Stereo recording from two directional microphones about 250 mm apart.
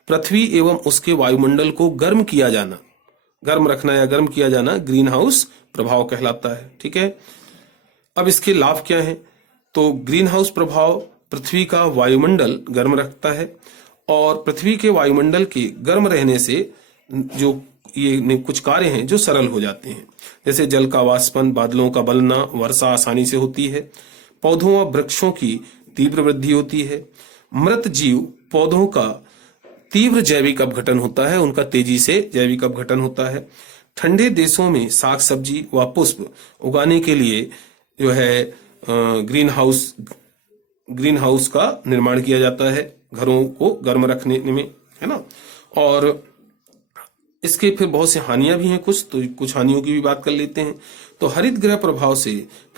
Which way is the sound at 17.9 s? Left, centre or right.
Right.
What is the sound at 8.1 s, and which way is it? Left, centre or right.
Speech, right.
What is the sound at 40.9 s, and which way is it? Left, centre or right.
Speech, right.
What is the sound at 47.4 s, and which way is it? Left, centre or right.
Speech, right.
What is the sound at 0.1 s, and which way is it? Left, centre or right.
Speech, right.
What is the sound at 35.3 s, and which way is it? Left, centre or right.
Speech, right.